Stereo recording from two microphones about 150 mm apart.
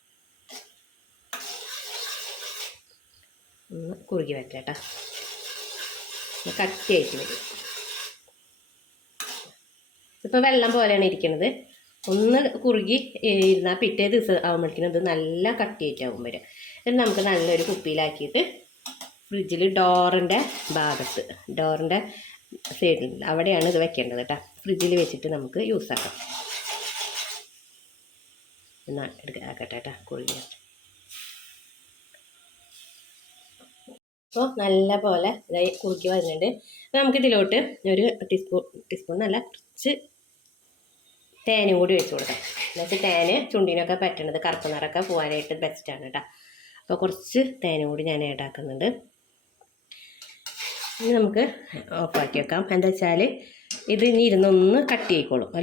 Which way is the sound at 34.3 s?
60° left (ahead or behind).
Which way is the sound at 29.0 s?
60° left (ahead or behind).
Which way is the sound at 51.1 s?
90° left.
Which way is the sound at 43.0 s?
80° left.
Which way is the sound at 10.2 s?
65° left (ahead or behind).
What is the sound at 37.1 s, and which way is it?
Speech, 65° left (ahead or behind).